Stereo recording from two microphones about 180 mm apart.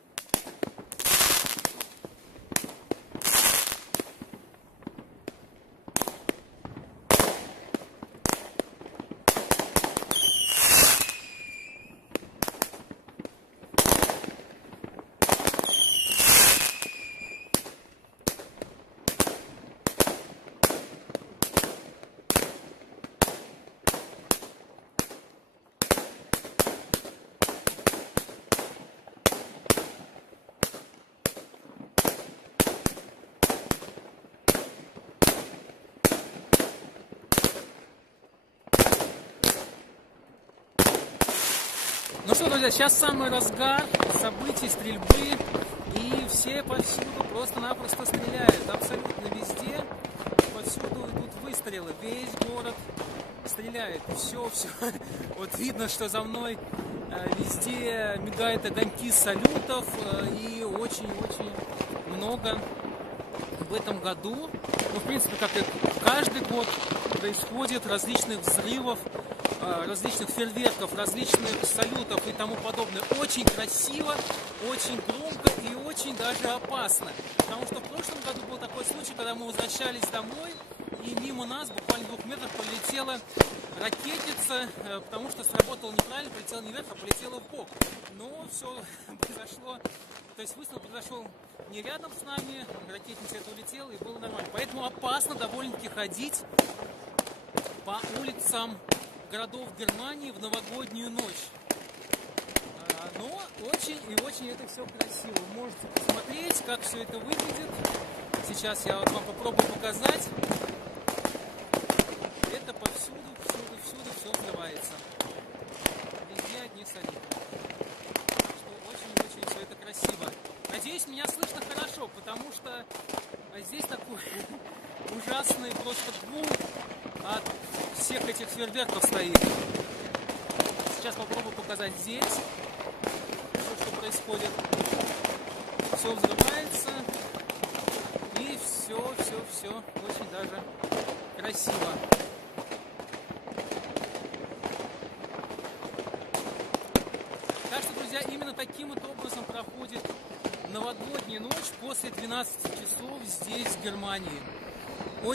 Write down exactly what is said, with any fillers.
Ну что, друзья, сейчас самый разгар событий, стрельбы, и все повсюду просто-напросто стреляют, абсолютно везде, повсюду идут выстрелы, весь город стреляет, все, все, вот видно, что за мной везде мигают огоньки салютов, и очень-очень много в этом году, ну, в принципе, как и каждый год, происходит различных взрывов, различных фейерверков, различных салютов и тому подобное. Очень красиво, очень громко и очень даже опасно. Потому что в прошлом году был такой случай, когда мы возвращались домой, и мимо нас, буквально в двух метрах, полетела ракетница, потому что сработала неправильно, полетела не вверх, а полетела в бок. Но все произошло, то есть выстрел произошел не рядом с нами, ракетница это улетела, и было нормально. Поэтому опасно довольно-таки ходить по улицам городов Германии в новогоднюю ночь. Но очень и очень это все красиво. Можете посмотреть, как все это выглядит. Сейчас я вот вам попробую показать. Это повсюду, всюду, всюду все взрывается. Везде одни салюты. Так что очень-очень все это красиво. Надеюсь, меня слышно хорошо, потому что здесь такой ужасный просто гул от всех этих фейерверков стоит. Сейчас попробую показать здесь, что, что происходит. Все взрывается, и все, все, все очень даже красиво. Так что, друзья, именно таким вот образом проходит новогодняя ночь после двенадцати часов здесь, в Германии.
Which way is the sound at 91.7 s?
Centre (ahead or behind).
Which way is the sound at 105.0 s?
55° right (ahead or behind).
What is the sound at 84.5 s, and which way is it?
Speech, centre (ahead or behind).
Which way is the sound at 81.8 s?
45° left (ahead or behind).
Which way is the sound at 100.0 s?
Centre (ahead or behind).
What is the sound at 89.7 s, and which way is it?
Fireworks, 5° right (ahead or behind).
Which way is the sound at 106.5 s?
Centre (ahead or behind).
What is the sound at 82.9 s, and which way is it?
Speech, centre (ahead or behind).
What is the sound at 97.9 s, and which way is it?
Speech, centre (ahead or behind).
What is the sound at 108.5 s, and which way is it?
Speech, centre (ahead or behind).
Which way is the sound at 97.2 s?
25° left (ahead or behind).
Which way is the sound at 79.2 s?
Centre (ahead or behind).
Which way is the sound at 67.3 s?
Centre (ahead or behind).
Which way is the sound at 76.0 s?
Centre (ahead or behind).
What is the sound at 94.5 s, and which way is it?
Speech, 5° right (ahead or behind).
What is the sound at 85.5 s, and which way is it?
Speech, 15° right (ahead or behind).